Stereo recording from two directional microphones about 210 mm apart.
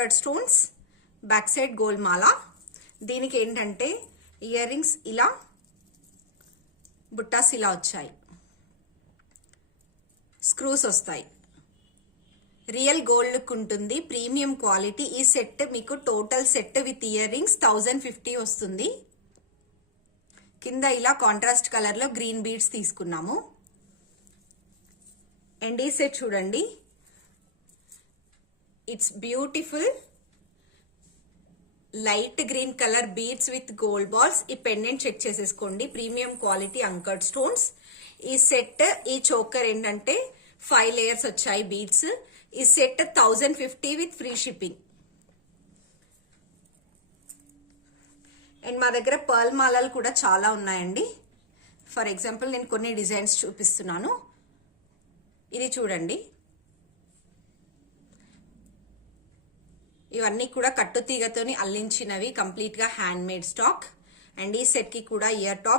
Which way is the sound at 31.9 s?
60° left (ahead or behind).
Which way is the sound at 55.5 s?
60° left (ahead or behind).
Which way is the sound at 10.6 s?
70° left (ahead or behind).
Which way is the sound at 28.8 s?
60° left (ahead or behind).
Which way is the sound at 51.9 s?
80° left.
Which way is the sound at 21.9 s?
65° left (ahead or behind).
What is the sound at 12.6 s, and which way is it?
A woman's voice, 60° left (ahead or behind).